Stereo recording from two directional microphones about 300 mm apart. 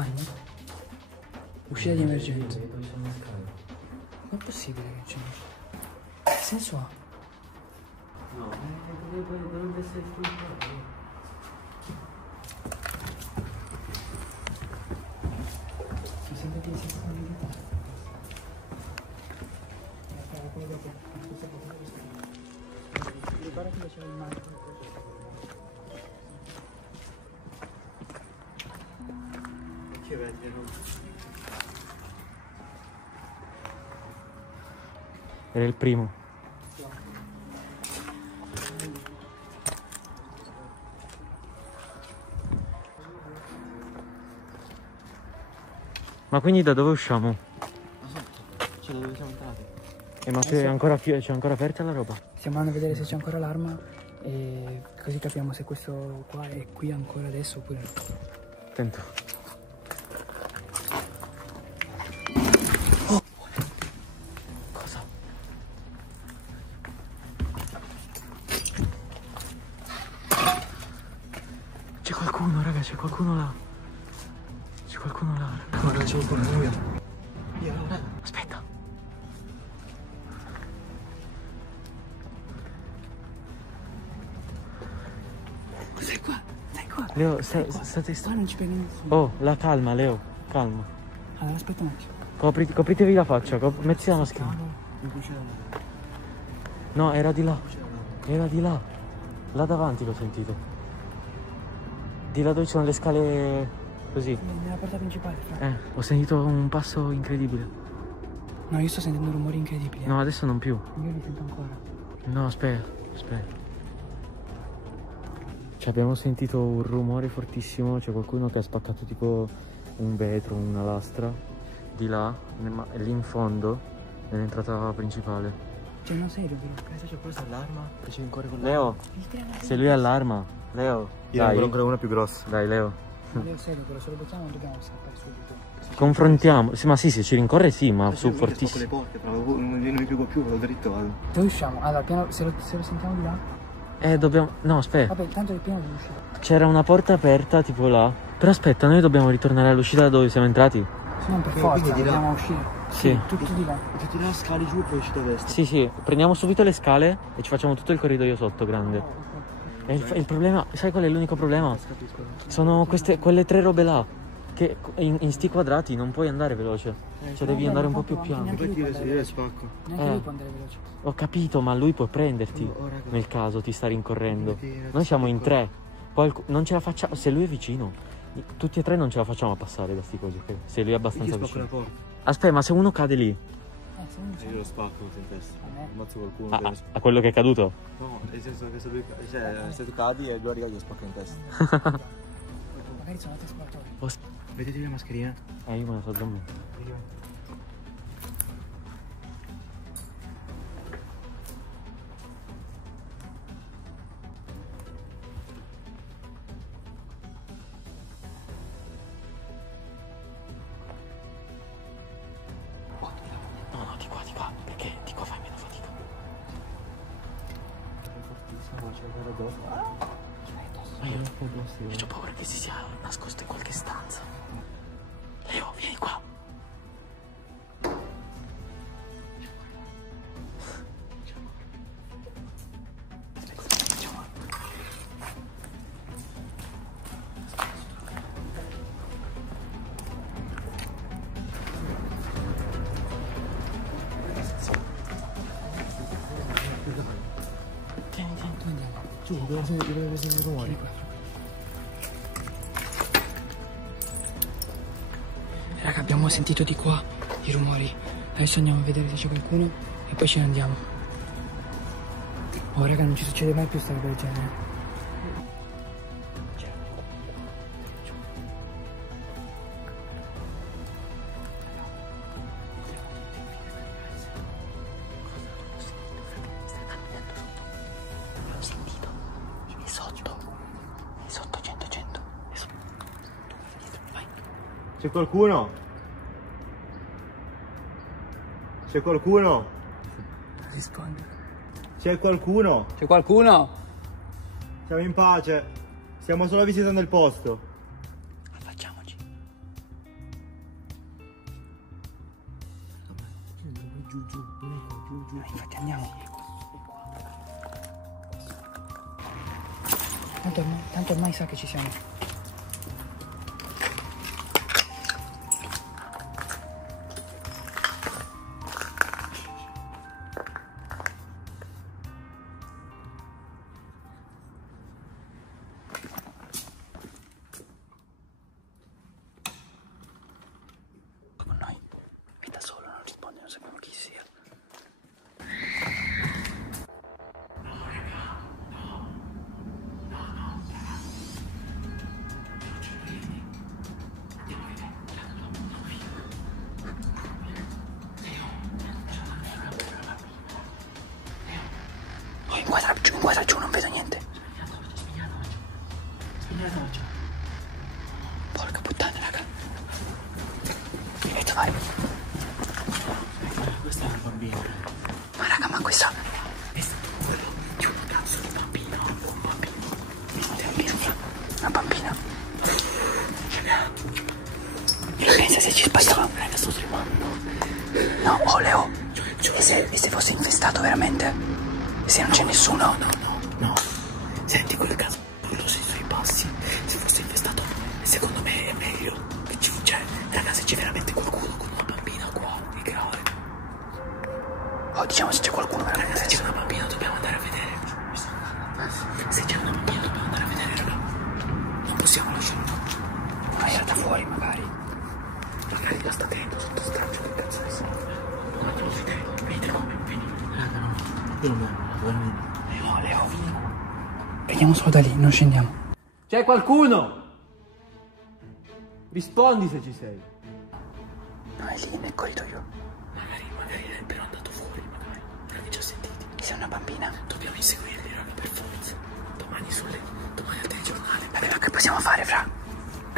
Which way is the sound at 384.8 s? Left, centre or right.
Right.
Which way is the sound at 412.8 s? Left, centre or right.
Right.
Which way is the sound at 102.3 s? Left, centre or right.
Centre.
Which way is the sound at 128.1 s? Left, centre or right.
Centre.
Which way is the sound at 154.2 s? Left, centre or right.
Left.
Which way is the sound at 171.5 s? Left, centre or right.
Centre.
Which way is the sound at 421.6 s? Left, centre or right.
Centre.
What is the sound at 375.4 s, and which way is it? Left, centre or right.
Whispering, right.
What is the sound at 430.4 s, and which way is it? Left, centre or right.
Speech, right.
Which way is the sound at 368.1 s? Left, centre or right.
Right.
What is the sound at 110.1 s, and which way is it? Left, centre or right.
Speech, centre.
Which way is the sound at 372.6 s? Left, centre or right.
Right.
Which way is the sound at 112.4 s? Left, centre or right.
Centre.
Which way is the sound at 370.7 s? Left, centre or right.
Right.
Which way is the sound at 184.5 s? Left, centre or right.
Left.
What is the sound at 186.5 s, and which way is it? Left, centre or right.
Speech, left.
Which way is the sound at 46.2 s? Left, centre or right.
Centre.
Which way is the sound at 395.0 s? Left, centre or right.
Left.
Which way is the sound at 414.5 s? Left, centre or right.
Right.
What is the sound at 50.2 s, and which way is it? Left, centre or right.
Speech, centre.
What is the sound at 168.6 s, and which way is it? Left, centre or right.
Speech, left.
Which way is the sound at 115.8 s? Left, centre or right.
Centre.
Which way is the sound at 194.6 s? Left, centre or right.
Left.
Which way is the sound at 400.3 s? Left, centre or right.
Right.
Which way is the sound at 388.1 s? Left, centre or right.
Right.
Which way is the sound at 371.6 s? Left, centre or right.
Centre.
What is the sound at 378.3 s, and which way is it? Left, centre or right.
Music, centre.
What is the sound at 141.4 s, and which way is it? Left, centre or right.
Speech, centre.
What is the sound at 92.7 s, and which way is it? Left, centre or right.
Speech, centre.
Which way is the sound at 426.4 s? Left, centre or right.
Centre.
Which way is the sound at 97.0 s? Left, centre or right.
Centre.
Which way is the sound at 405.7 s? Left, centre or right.
Right.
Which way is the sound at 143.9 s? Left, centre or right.
Centre.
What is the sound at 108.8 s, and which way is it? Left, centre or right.
Speech, centre.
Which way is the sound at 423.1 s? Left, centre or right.
Right.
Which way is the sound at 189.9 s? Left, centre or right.
Centre.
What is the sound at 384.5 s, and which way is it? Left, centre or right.
Vehicle, centre.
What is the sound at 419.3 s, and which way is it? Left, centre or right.
Speech, right.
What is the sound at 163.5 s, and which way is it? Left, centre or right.
Speech, left.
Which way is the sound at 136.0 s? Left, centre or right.
Centre.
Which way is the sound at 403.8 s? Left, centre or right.
Right.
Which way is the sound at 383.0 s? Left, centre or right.
Right.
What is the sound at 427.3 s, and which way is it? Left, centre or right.
Speech, right.